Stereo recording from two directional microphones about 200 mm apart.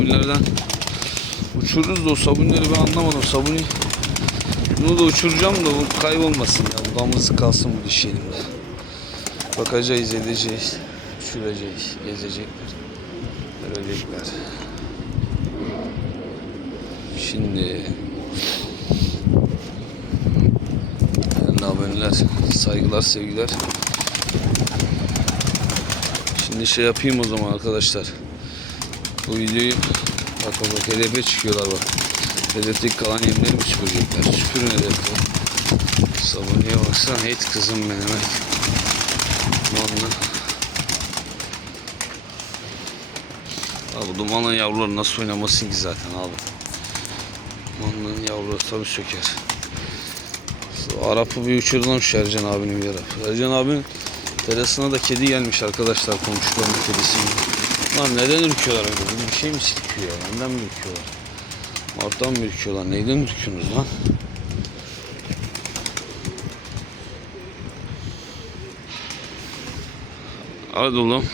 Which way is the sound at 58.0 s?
25° left (ahead or behind).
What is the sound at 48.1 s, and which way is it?
Speech, 10° left (ahead or behind).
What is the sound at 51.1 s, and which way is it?
Speech, 15° left (ahead or behind).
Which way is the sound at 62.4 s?
20° left (ahead or behind).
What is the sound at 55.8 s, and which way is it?
Speech, centre (ahead or behind).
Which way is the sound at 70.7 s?
10° left (ahead or behind).